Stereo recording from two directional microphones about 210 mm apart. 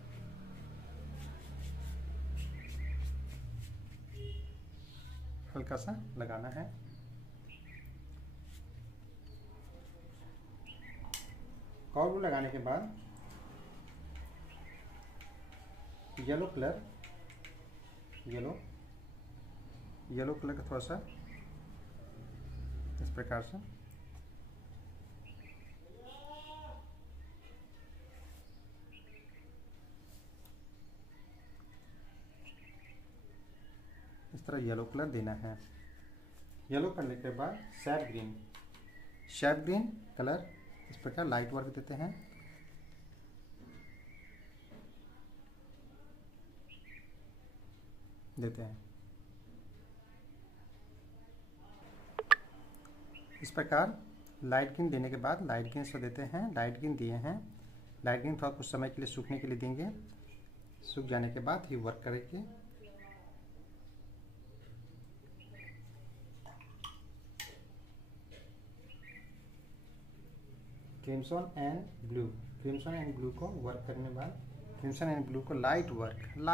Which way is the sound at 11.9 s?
20° right (ahead or behind).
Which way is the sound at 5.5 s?
5° right (ahead or behind).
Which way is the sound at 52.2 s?
Centre (ahead or behind).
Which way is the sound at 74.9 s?
5° right (ahead or behind).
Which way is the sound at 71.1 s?
20° right (ahead or behind).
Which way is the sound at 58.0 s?
10° left (ahead or behind).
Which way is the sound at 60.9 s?
20° left (ahead or behind).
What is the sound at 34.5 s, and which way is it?
Speech, 20° left (ahead or behind).